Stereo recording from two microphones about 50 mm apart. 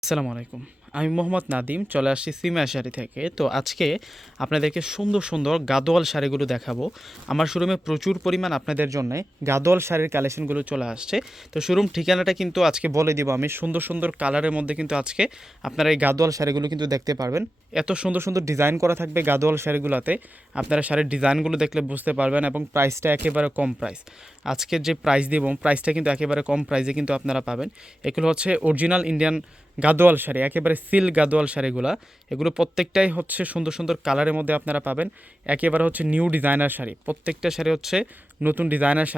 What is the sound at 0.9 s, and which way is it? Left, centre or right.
Speech, centre.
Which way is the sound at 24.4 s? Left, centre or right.
Centre.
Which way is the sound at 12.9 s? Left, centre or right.
Right.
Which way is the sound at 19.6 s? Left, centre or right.
Right.